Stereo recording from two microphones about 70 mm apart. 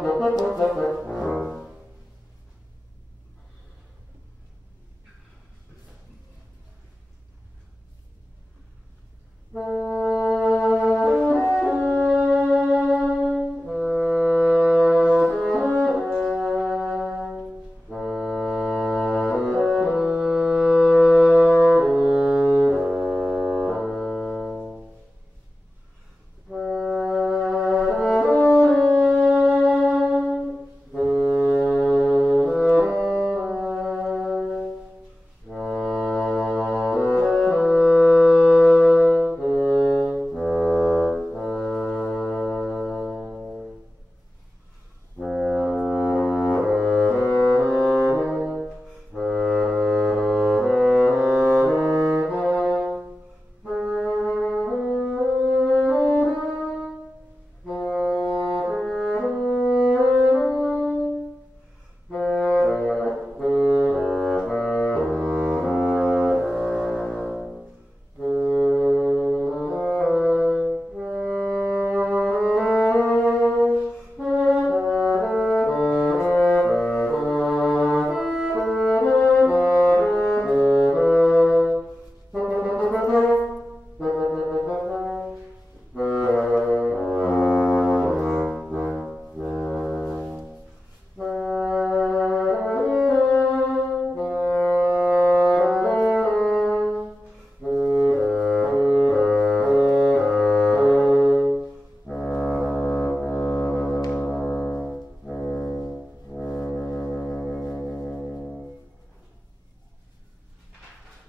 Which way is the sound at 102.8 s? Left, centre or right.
Centre.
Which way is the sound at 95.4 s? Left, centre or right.
Centre.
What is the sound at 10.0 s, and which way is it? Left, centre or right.
Brass instrument, centre.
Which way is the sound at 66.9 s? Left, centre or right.
Centre.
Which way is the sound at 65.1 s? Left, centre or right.
Centre.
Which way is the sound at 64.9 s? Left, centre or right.
Centre.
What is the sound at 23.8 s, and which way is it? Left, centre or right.
Music, centre.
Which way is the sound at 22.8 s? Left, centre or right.
Centre.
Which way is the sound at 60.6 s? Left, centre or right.
Centre.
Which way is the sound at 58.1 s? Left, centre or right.
Centre.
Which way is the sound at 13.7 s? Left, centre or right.
Centre.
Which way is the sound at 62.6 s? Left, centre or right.
Centre.